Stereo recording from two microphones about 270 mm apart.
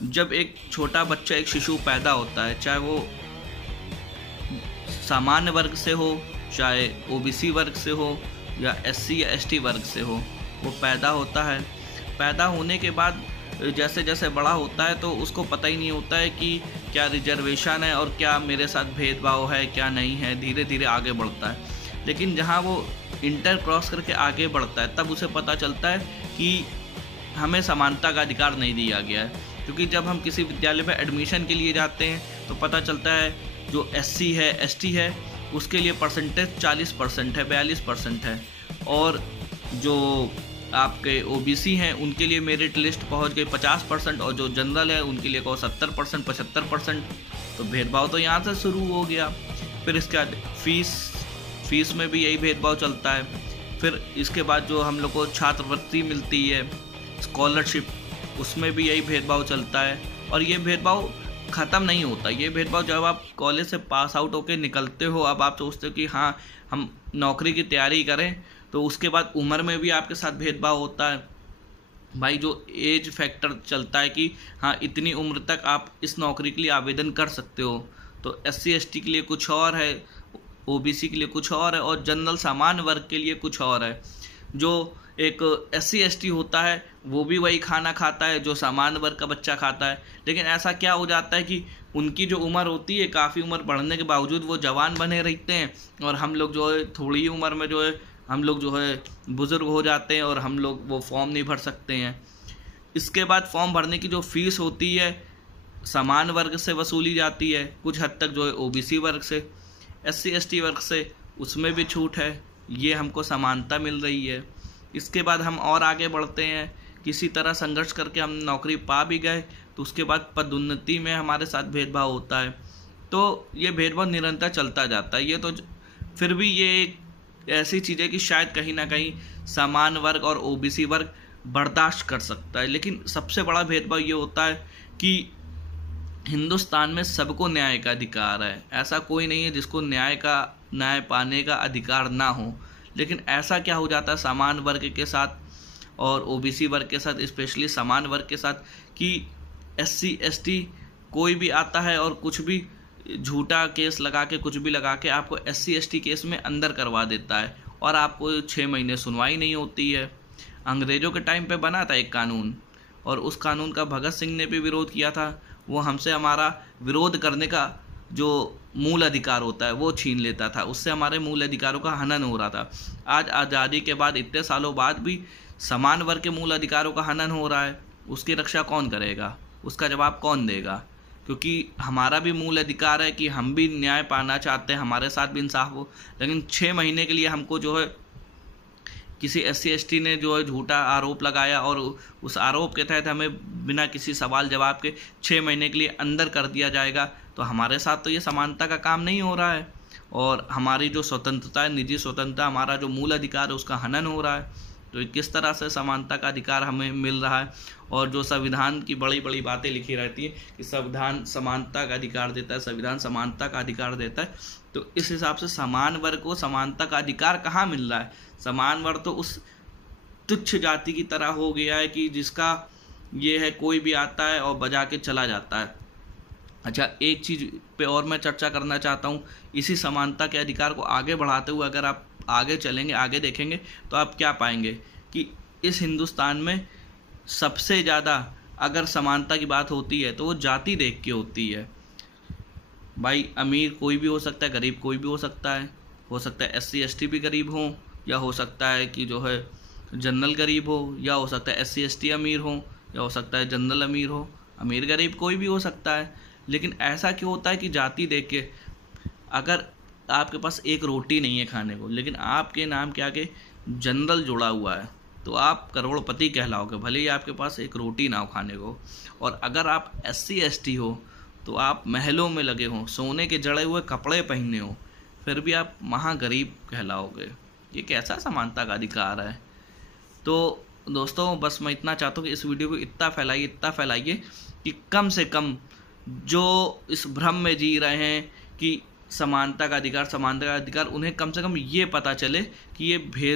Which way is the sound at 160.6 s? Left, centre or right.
Centre.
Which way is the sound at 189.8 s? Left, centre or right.
Centre.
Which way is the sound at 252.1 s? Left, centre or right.
Centre.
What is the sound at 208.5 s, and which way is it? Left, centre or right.
Speech, centre.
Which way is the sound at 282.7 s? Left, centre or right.
Centre.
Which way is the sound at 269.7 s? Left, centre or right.
Left.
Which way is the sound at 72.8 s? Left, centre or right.
Centre.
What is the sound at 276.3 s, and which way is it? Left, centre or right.
Speech, left.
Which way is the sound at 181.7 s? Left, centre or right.
Centre.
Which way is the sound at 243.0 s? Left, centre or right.
Centre.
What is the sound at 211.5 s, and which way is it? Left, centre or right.
Speech, centre.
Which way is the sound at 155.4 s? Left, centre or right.
Left.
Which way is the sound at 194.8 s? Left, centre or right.
Left.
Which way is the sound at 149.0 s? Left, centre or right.
Left.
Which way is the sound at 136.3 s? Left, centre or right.
Centre.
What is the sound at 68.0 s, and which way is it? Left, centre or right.
A man's voice, centre.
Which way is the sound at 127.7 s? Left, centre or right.
Left.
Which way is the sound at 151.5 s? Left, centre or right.
Centre.